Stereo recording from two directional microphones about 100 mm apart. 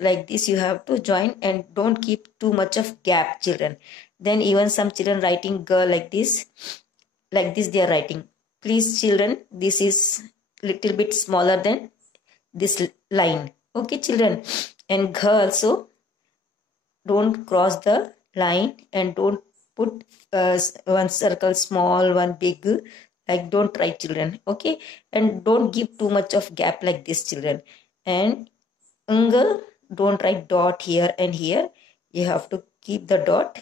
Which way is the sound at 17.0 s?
50° left (ahead or behind).